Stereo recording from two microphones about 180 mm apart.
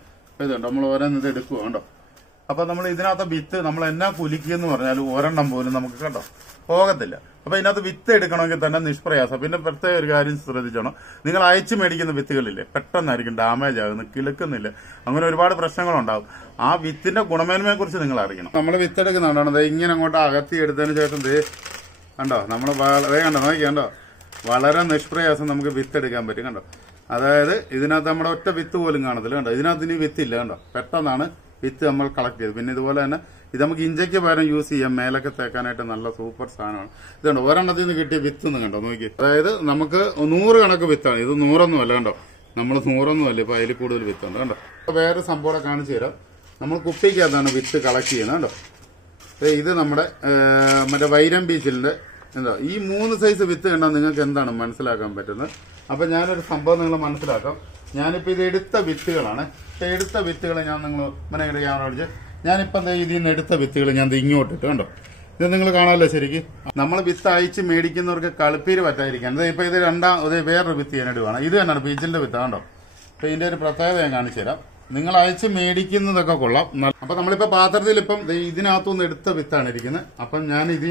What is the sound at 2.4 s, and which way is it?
A man's voice, 15° left (ahead or behind).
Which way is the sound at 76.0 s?
50° left (ahead or behind).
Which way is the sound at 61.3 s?
20° left (ahead or behind).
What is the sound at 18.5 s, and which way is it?
A man's voice, 55° left (ahead or behind).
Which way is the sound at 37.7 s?
40° left (ahead or behind).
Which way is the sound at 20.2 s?
15° left (ahead or behind).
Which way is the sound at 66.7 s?
25° left (ahead or behind).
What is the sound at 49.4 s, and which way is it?
Speech, 20° left (ahead or behind).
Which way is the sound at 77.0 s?
25° left (ahead or behind).